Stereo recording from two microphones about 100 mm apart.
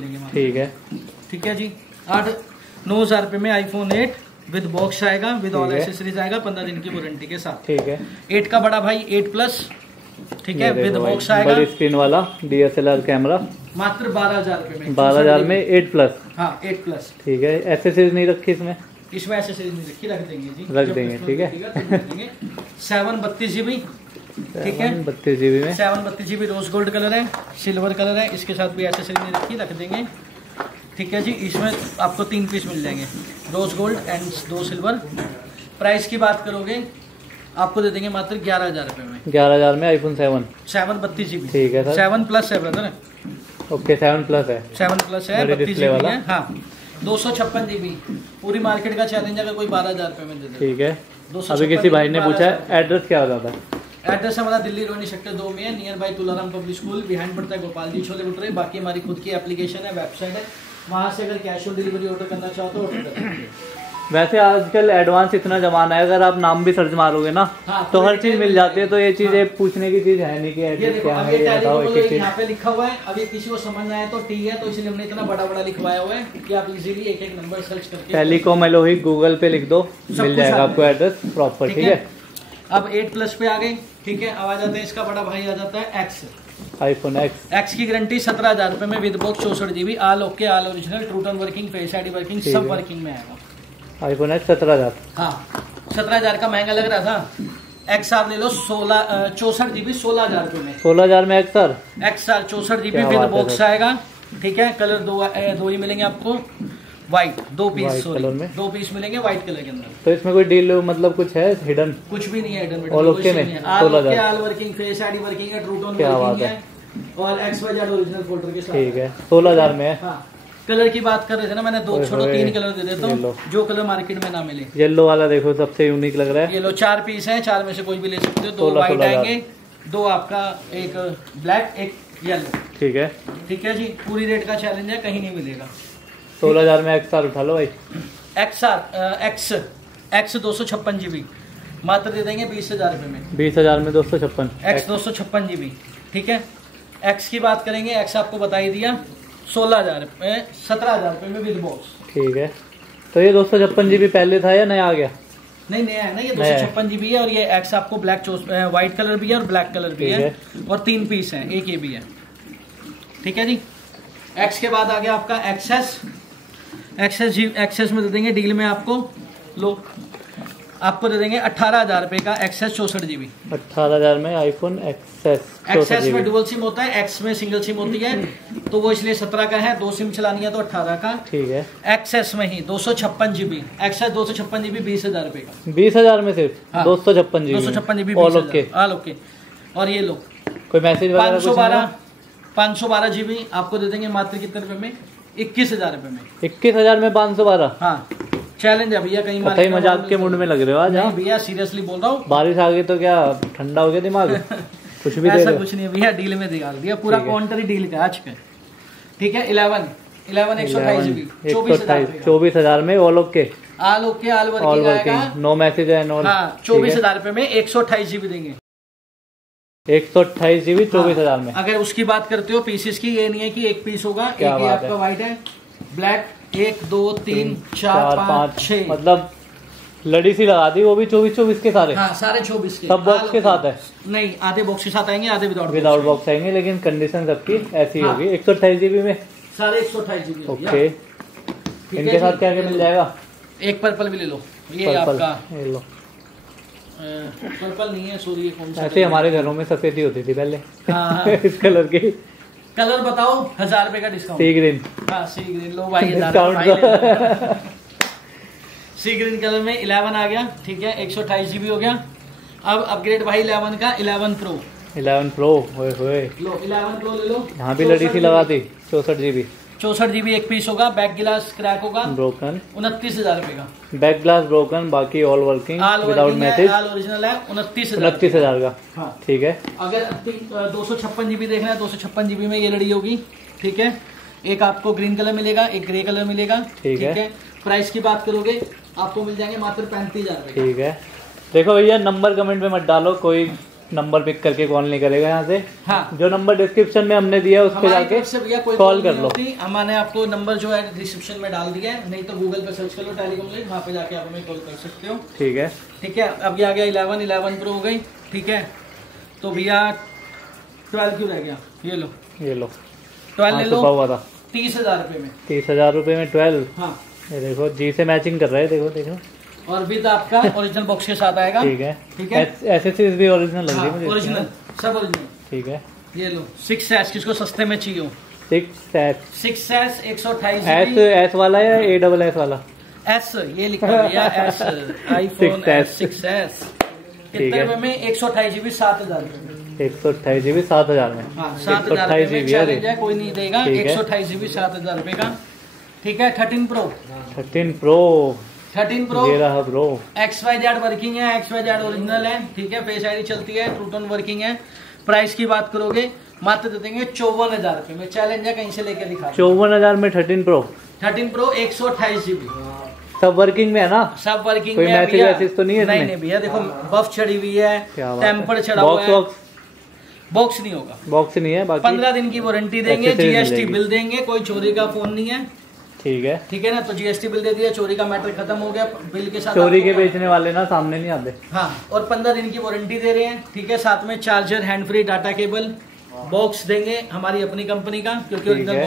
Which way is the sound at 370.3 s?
10° right (ahead or behind).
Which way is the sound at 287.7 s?
85° right.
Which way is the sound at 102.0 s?
10° right (ahead or behind).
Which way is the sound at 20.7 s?
15° left (ahead or behind).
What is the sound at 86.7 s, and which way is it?
Speech, 25° left (ahead or behind).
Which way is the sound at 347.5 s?
10° left (ahead or behind).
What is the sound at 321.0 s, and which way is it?
A man's voice, 15° right (ahead or behind).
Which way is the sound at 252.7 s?
20° right (ahead or behind).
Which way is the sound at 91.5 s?
25° right (ahead or behind).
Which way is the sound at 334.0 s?
15° right (ahead or behind).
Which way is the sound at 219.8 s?
5° left (ahead or behind).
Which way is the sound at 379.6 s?
25° left (ahead or behind).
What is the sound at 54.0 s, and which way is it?
Speech, centre (ahead or behind).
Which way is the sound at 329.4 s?
25° right (ahead or behind).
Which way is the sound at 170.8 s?
10° right (ahead or behind).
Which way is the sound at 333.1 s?
25° right (ahead or behind).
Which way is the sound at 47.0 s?
15° right (ahead or behind).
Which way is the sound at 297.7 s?
35° right (ahead or behind).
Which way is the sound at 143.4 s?
5° left (ahead or behind).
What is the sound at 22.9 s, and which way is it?
Speech, 5° left (ahead or behind).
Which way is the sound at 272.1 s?
10° left (ahead or behind).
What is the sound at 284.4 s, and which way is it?
A man's voice, 30° right (ahead or behind).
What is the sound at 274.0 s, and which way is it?
A man's voice, 15° left (ahead or behind).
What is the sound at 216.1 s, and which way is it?
Speech, 5° right (ahead or behind).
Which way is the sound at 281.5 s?
15° right (ahead or behind).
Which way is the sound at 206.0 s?
5° right (ahead or behind).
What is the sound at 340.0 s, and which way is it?
Speech, 20° left (ahead or behind).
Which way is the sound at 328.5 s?
15° left (ahead or behind).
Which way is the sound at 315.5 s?
5° left (ahead or behind).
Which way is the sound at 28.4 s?
15° right (ahead or behind).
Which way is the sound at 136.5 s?
Centre (ahead or behind).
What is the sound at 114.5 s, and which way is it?
Speech, 25° left (ahead or behind).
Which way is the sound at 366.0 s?
10° right (ahead or behind).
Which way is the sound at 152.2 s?
15° left (ahead or behind).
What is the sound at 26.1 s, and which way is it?
Speech, 20° right (ahead or behind).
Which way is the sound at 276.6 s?
35° right (ahead or behind).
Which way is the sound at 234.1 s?
35° right (ahead or behind).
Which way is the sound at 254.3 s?
20° left (ahead or behind).